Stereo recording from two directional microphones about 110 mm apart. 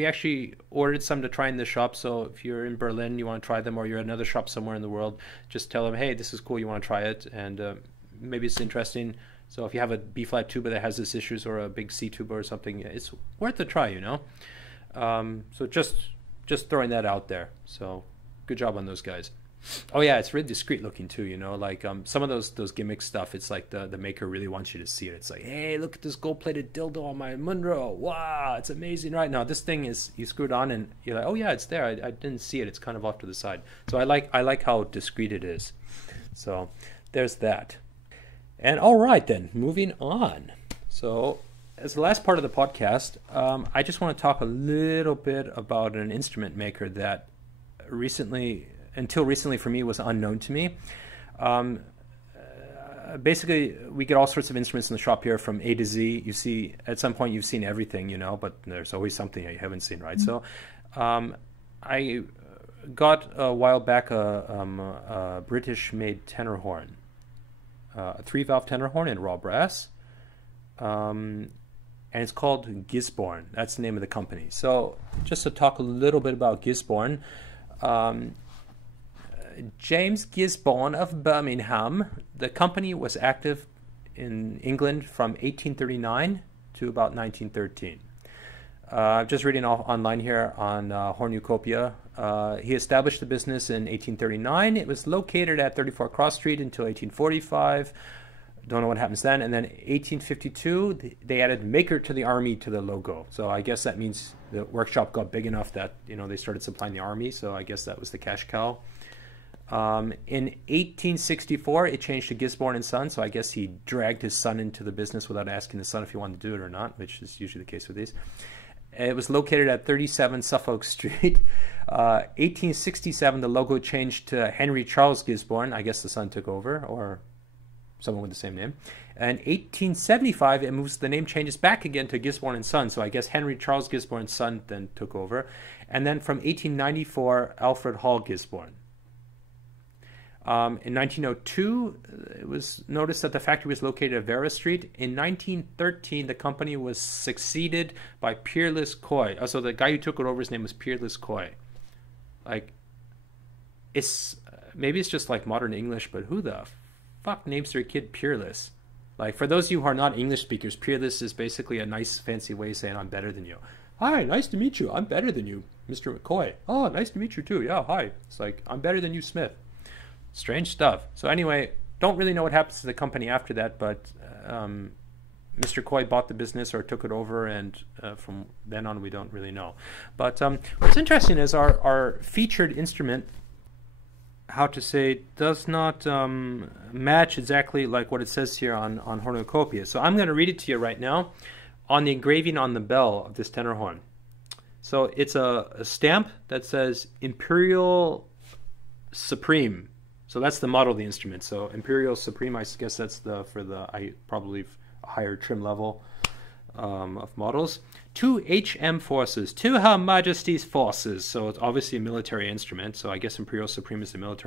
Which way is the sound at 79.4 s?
15° right (ahead or behind).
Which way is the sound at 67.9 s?
30° right (ahead or behind).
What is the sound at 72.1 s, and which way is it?
Speech, 30° right (ahead or behind).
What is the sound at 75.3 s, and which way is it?
Speech, 65° right (ahead or behind).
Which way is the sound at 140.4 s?
20° right (ahead or behind).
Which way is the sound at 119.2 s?
25° right (ahead or behind).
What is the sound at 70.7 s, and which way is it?
Speech, 30° right (ahead or behind).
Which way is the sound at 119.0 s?
20° right (ahead or behind).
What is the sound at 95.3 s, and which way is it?
Speech, 25° right (ahead or behind).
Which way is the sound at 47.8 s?
20° right (ahead or behind).